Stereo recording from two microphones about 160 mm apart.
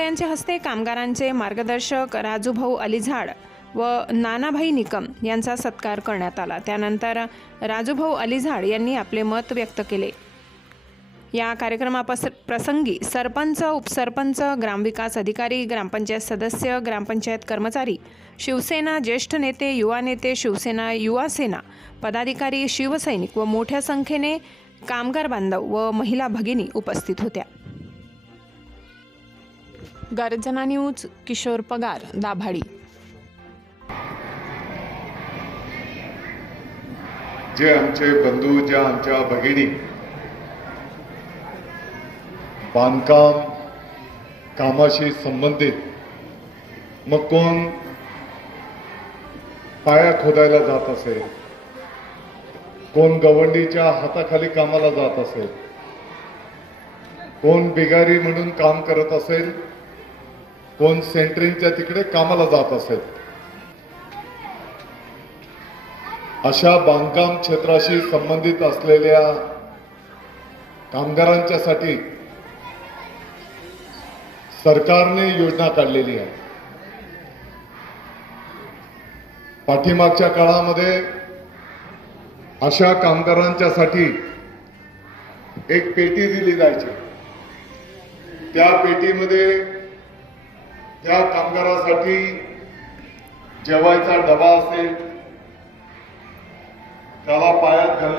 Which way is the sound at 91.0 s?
75° left (ahead or behind).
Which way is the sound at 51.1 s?
35° left (ahead or behind).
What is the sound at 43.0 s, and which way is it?
Mantra, 60° left (ahead or behind).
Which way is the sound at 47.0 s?
35° left (ahead or behind).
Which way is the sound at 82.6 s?
90° left.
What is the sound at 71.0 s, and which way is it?
A man's voice, 65° left (ahead or behind).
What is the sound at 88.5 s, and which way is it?
A man's voice, 75° left (ahead or behind).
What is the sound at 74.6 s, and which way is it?
A man's voice, 65° left (ahead or behind).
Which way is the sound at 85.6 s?
90° left.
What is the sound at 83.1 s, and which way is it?
A man's voice, 80° left.